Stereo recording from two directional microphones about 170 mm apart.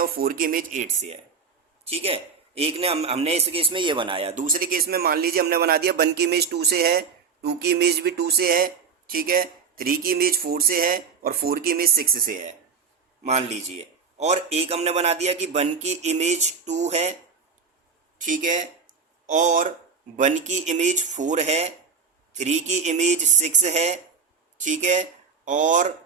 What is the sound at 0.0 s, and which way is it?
A man's voice, 60° right (ahead or behind).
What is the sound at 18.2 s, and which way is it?
Speech, 50° right (ahead or behind).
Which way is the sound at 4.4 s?
55° right (ahead or behind).